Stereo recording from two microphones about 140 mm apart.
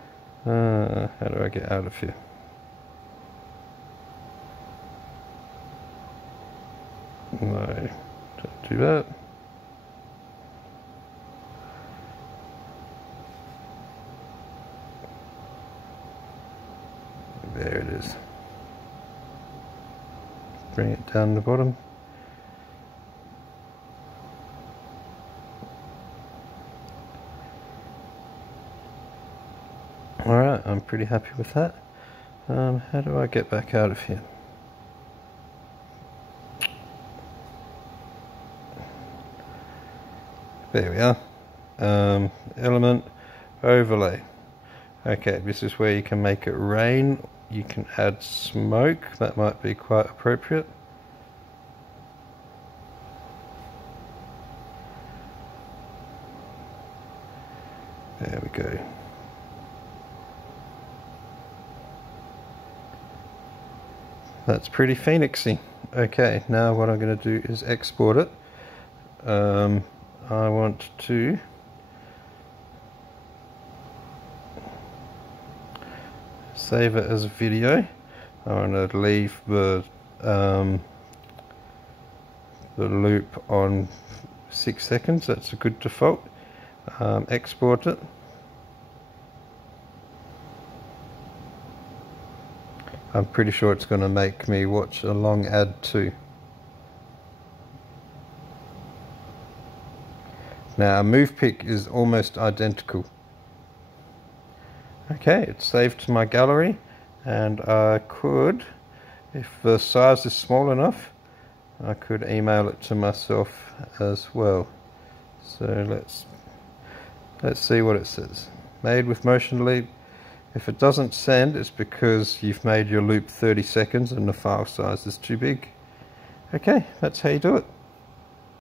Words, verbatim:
Uh, how do I get out of here? No, don't do that. There it is. Bring it down the bottom. Alright, I'm pretty happy with that. Um, how do I get back out of here? There we are. Um, element, overlay. Okay, this is where you can make it rain. You can add smoke, that might be quite appropriate. There we go. That's pretty phoenixy. Okay, now what I'm going to do is export it. Um, I want to save it as a video. I want to leave the um, the loop on six seconds. That's a good default. Um, export it. I'm pretty sure it's going to make me watch a long ad too. Now MovePick is almost identical. Okay, it's saved to my gallery, and I could, if the size is small enough, I could email it to myself as well. So let's let's see what it says. Made with Motion Leap. If it doesn't send, it's because you've made your loop thirty seconds and the file size is too big. Okay, that's how you do it.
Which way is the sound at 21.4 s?
20° left (ahead or behind).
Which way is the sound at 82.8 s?
15° left (ahead or behind).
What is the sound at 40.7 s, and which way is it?
Speech, 10° left (ahead or behind).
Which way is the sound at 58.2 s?
10° left (ahead or behind).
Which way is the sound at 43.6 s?
10° left (ahead or behind).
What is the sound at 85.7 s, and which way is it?
Speech, 10° left (ahead or behind).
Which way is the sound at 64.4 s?
10° left (ahead or behind).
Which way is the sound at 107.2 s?
10° left (ahead or behind).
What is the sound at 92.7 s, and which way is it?
Speech, 15° left (ahead or behind).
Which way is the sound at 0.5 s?
20° left (ahead or behind).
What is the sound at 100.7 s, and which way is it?
Speech, 15° left (ahead or behind).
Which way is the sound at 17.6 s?
20° left (ahead or behind).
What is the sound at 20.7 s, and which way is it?
Speech, 20° left (ahead or behind).